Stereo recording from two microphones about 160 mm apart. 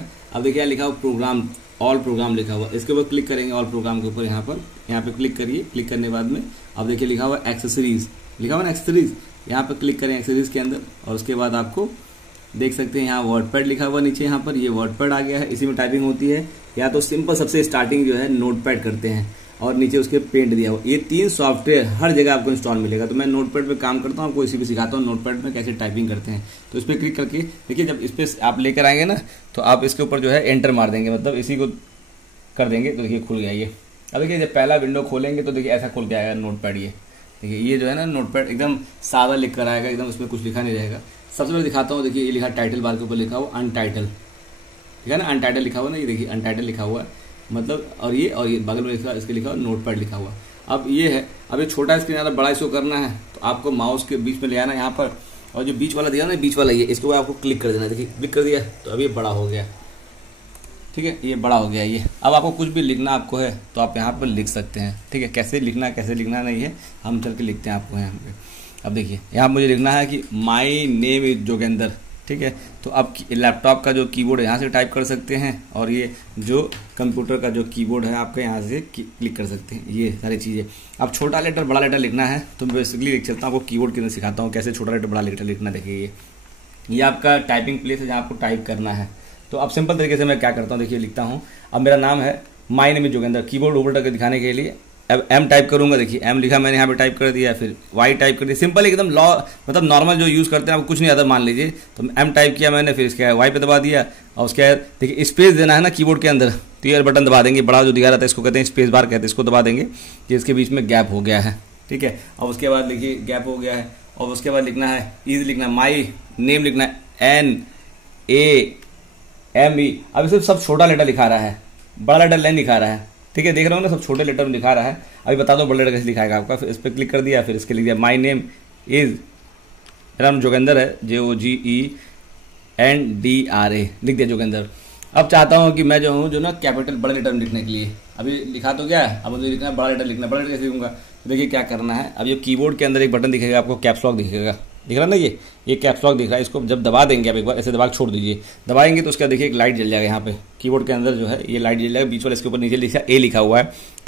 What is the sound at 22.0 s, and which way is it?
A man's voice, 20° right (ahead or behind).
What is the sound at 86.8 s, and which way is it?
Speech, 65° right (ahead or behind).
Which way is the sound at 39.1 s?
40° right (ahead or behind).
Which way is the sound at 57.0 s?
45° right (ahead or behind).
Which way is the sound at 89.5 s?
40° right (ahead or behind).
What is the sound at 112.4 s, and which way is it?
A man's voice, 45° right (ahead or behind).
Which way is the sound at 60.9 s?
35° right (ahead or behind).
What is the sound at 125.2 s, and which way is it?
A man's voice, 80° right.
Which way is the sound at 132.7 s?
75° right (ahead or behind).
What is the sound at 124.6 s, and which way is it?
Speech, 40° right (ahead or behind).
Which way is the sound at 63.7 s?
60° right (ahead or behind).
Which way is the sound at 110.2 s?
70° right (ahead or behind).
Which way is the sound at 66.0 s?
50° right (ahead or behind).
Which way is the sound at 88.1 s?
55° right (ahead or behind).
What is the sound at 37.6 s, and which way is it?
Speech, 90° right.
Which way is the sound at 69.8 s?
50° right (ahead or behind).